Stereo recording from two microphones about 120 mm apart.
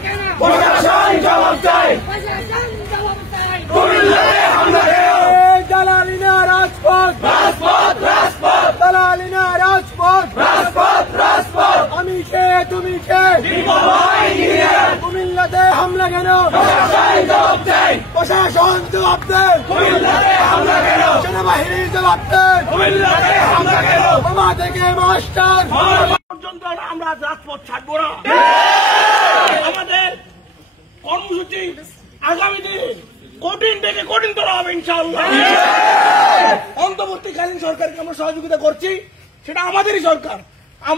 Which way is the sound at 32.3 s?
45° left (ahead or behind).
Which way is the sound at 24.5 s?
10° left (ahead or behind).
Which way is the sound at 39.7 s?
50° left (ahead or behind).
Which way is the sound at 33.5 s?
15° left (ahead or behind).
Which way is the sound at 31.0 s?
65° left (ahead or behind).